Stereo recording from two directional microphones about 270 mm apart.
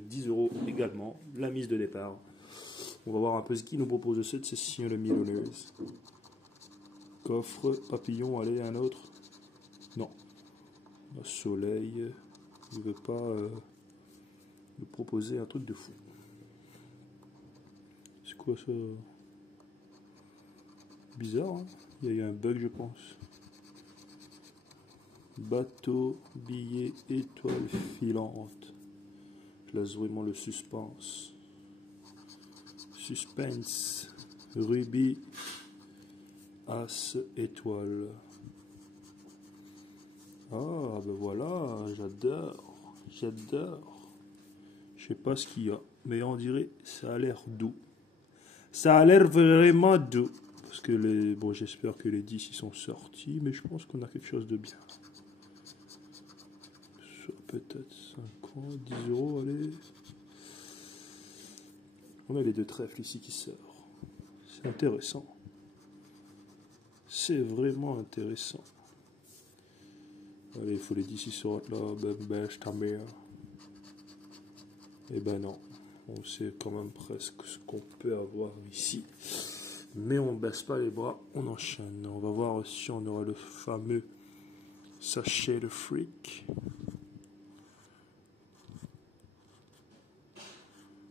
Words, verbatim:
dix euros également, la mise de départ. On va voir un peu ce qu'il nous propose de cette session de millionnaires. Coffre, papillon, allez, un autre. Non. Soleil, il ne veut pas euh, me proposer un truc de fou. C'est quoi ça? Bizarre, hein? Il y a eu un bug, je pense. Bateau, billet, étoile filante. Je laisse vraiment le suspense. Suspense. Rubis, as, étoile. Ah, ben voilà, j'adore, j'adore. Je sais pas ce qu'il y a, mais on dirait ça a l'air doux. Ça a l'air vraiment doux. Parce que les, bon, j'espère que les dix ils sont sortis, mais je pense qu'on a quelque chose de bien. Peut-être cinquante, dix euros, allez. On a les deux trèfles ici qui sortent. C'est intéressant. C'est vraiment intéressant. Allez, il faut les dix qui sortent là. Ben, ben, je t'en mets. Eh ben non. On sait quand même presque ce qu'on peut avoir ici. Mais on ne baisse pas les bras, on enchaîne. On va voir si on aura le fameux sachet de fric.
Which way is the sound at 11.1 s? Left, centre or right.
Left.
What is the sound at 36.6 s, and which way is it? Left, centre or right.
Speech, centre.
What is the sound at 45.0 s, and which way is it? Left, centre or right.
Speech, left.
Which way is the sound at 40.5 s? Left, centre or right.
Centre.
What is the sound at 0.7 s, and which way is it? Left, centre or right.
Speech, centre.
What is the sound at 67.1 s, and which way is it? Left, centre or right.
Speech, left.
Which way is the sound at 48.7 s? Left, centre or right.
Left.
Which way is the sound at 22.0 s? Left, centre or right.
Left.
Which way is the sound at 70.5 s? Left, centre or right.
Left.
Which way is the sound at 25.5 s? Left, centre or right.
Left.